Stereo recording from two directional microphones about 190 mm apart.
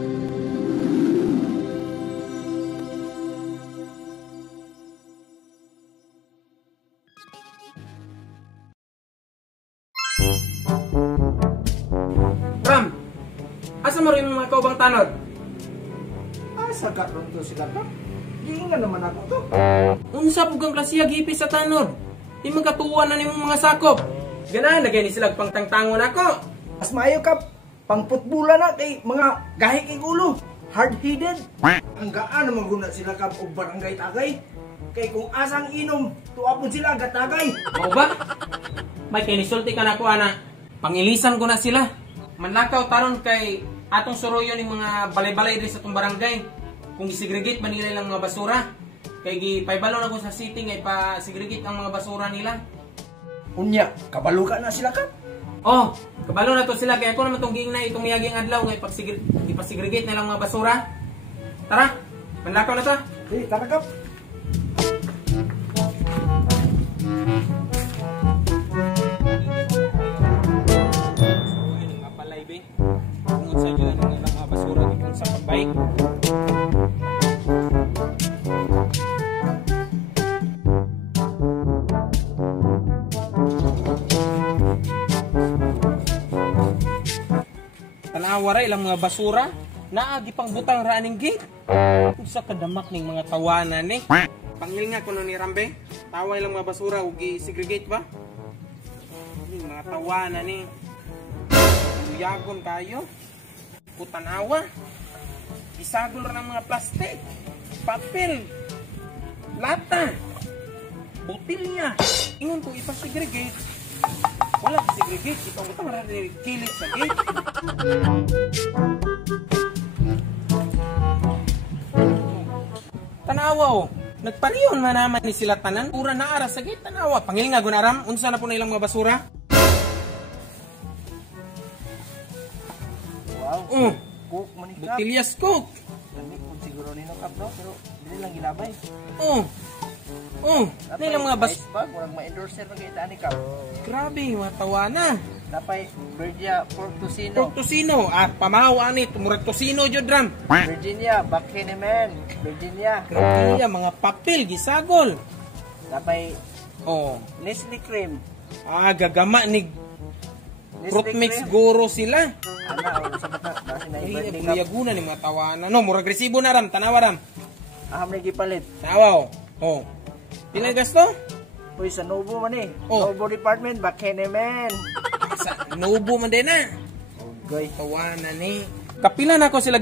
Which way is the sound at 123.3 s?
10° right (ahead or behind).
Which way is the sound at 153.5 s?
45° right (ahead or behind).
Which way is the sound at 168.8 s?
40° right (ahead or behind).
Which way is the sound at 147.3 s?
50° right (ahead or behind).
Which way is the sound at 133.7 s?
55° right (ahead or behind).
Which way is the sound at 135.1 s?
50° right (ahead or behind).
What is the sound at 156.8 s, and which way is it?
Speech, 35° right (ahead or behind).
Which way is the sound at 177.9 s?
50° right (ahead or behind).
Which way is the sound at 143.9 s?
45° right (ahead or behind).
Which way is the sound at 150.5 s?
Centre (ahead or behind).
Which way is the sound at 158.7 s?
45° right (ahead or behind).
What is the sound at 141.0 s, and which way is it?
Speech, 10° right (ahead or behind).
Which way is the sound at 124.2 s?
15° right (ahead or behind).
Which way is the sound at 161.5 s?
50° right (ahead or behind).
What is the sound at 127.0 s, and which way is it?
A man's voice, 10° right (ahead or behind).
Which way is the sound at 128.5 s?
35° right (ahead or behind).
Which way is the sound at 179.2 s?
20° right (ahead or behind).